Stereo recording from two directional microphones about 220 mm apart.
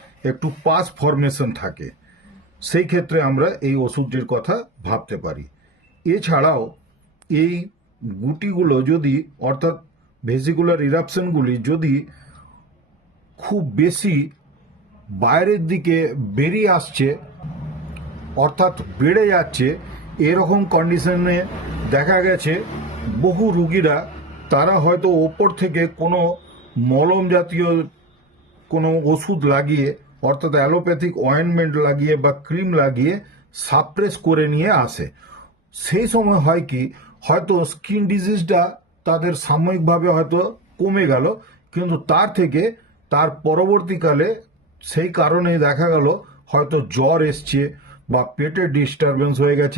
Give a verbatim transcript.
একটু pass formation থাকে, সেই ক্ষেত্রে আমরা এই ওষুধটির কথা ভাবতে পারি। এছাড়াও এই গুটিগুলো যদি অর্থাৎ ভেসিকুলার ইরাপশনগুলি যদি খুব বেশি বাইরের দিকে বেরিয়ে আসছে অর্থাৎ বেড়ে যাচ্ছে, এরকম কন্ডিশনে দেখা গেছে বহু রুগীরা তারা হয়তো ওপর থেকে কোনো মলম জাতীয় কোনো ওষুধ লাগিয়ে অর্থাৎ অ্যালোপ্যাথিক অয়েন্টমেন্ট লাগিয়ে বা ক্রিম লাগিয়ে সাপ্রেস করে নিয়ে আসে। সেই সময় হয় কি, হয়তো স্কিন ডিজিজটা তাদের সাময়িকভাবে হয়তো কমে গেল, কিন্তু তার থেকে তার পরবর্তীকালে সেই কারণে দেখা গেল হয়তো জ্বর এসছে বা পেটের ডিস্টারবেন্স হয়ে গেছে।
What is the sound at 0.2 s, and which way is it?
Speech, 50° right (ahead or behind).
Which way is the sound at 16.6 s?
40° right (ahead or behind).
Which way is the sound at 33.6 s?
50° right (ahead or behind).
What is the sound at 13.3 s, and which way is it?
Speech, 45° right (ahead or behind).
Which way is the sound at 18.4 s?
40° right (ahead or behind).